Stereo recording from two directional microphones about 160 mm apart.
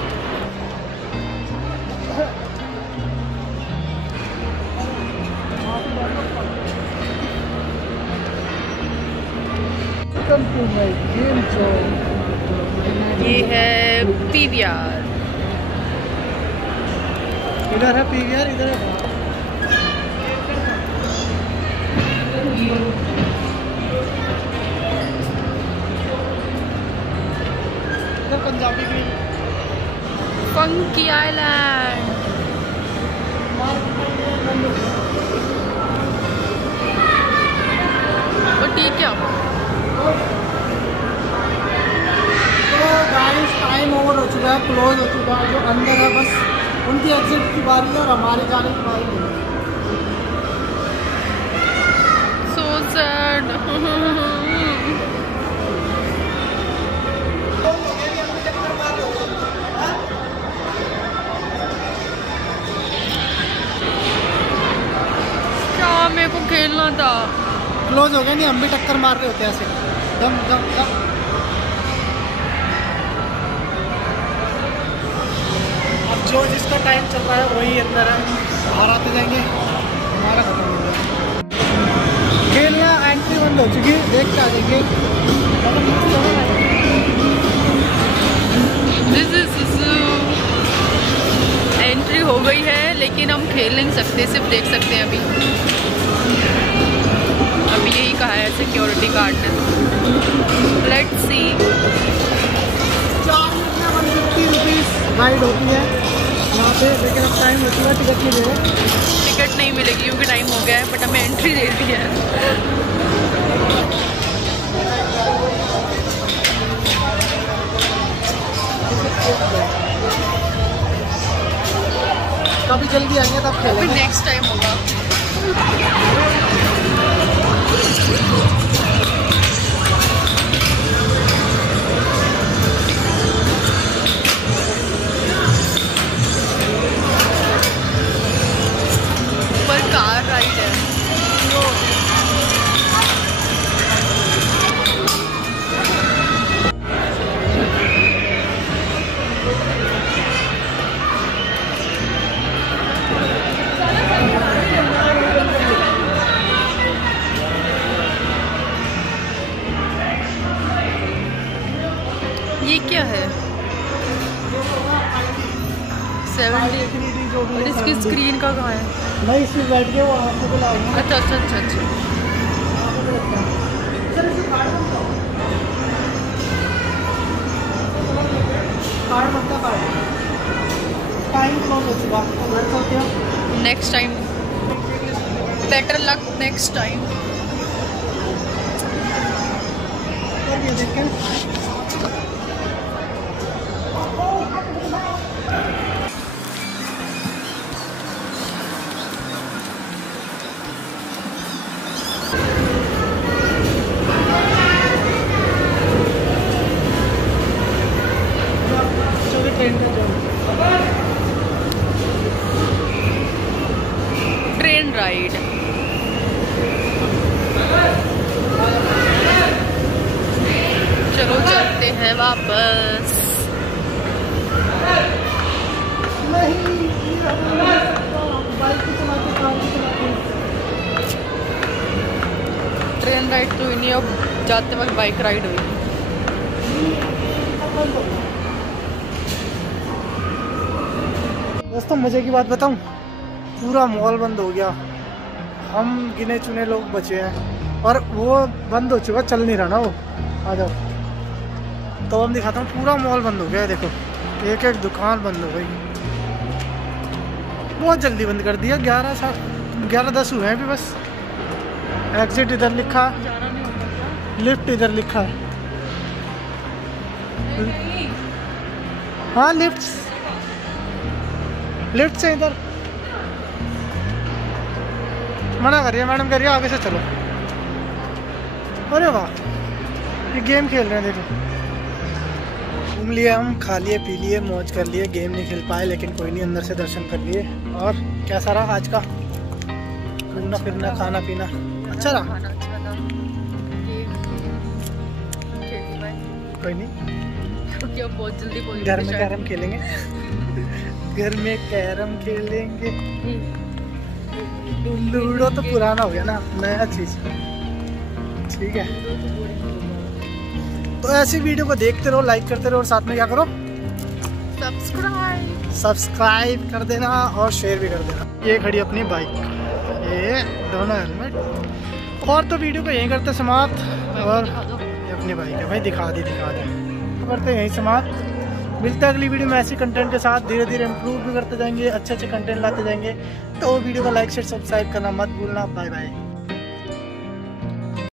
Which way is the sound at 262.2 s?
25° left (ahead or behind).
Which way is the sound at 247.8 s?
Centre (ahead or behind).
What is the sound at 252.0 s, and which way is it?
Speech, centre (ahead or behind).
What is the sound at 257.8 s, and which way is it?
Speech, centre (ahead or behind).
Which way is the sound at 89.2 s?
Centre (ahead or behind).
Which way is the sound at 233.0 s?
20° left (ahead or behind).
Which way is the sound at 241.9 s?
15° right (ahead or behind).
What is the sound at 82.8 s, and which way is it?
Vehicle, 90° left.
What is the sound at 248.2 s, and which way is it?
Speech, 10° left (ahead or behind).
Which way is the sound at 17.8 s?
90° left.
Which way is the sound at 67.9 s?
50° left (ahead or behind).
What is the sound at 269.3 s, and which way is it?
Speech, 25° left (ahead or behind).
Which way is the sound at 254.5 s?
20° left (ahead or behind).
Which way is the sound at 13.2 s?
15° left (ahead or behind).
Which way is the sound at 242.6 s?
Centre (ahead or behind).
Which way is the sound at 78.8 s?
60° left (ahead or behind).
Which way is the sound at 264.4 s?
35° left (ahead or behind).